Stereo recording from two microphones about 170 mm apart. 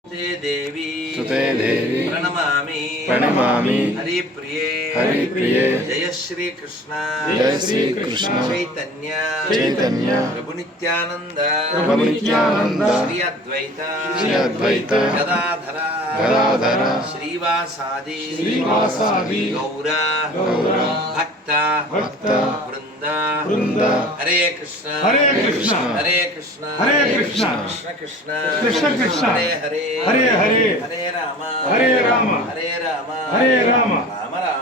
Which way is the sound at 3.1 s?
10° right (ahead or behind).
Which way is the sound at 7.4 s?
25° right (ahead or behind).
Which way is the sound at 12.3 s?
Centre (ahead or behind).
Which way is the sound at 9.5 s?
25° right (ahead or behind).